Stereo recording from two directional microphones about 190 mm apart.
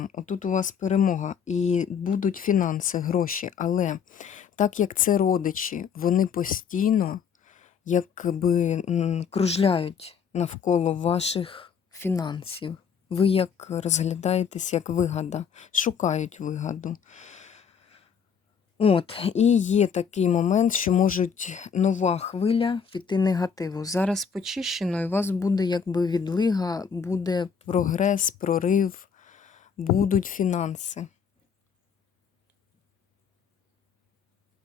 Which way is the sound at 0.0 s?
40° left (ahead or behind).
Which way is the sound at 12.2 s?
25° left (ahead or behind).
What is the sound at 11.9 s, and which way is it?
Speech, 10° left (ahead or behind).